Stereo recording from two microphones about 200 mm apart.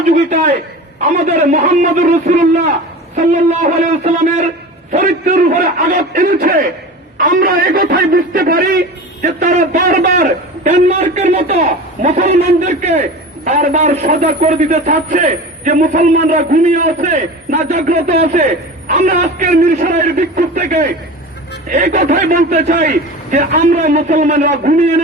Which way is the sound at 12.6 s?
35° right (ahead or behind).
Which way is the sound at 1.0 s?
35° right (ahead or behind).